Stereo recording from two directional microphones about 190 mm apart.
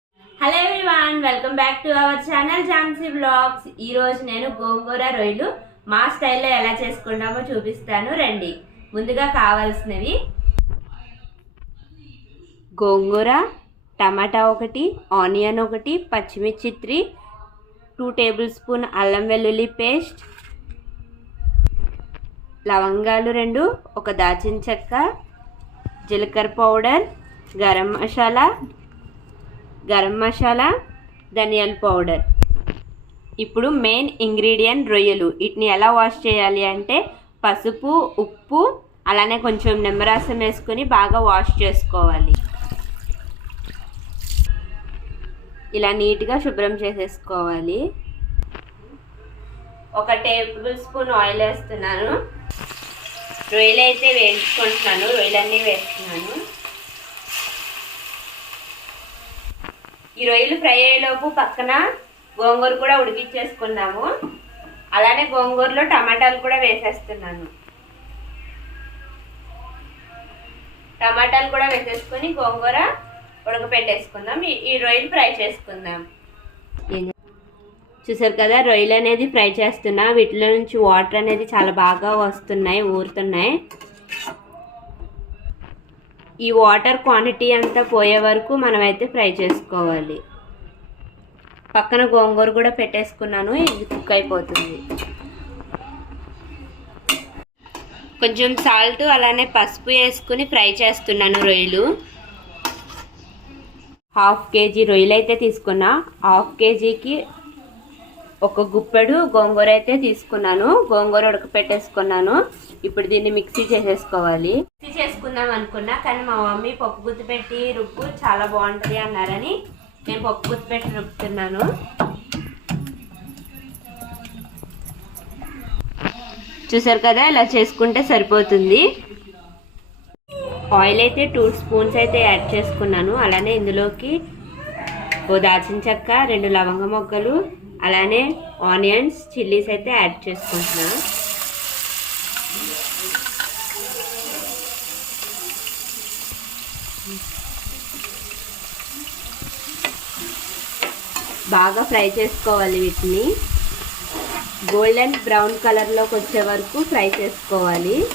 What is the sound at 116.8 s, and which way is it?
Speech, 40° right (ahead or behind).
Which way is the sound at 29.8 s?
15° left (ahead or behind).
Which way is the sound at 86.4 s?
35° left (ahead or behind).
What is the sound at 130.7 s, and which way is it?
A woman's voice, 35° left (ahead or behind).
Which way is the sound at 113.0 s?
20° left (ahead or behind).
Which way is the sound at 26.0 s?
15° left (ahead or behind).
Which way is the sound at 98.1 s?
35° right (ahead or behind).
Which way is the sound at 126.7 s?
20° left (ahead or behind).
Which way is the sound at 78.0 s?
40° left (ahead or behind).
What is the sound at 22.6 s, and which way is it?
Speech, 20° left (ahead or behind).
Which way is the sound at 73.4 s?
15° right (ahead or behind).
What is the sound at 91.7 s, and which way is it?
A woman's voice, 40° left (ahead or behind).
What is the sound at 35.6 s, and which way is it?
A woman's voice, 15° left (ahead or behind).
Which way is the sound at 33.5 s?
15° left (ahead or behind).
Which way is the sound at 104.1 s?
30° left (ahead or behind).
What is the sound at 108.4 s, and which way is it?
A woman's voice, 35° left (ahead or behind).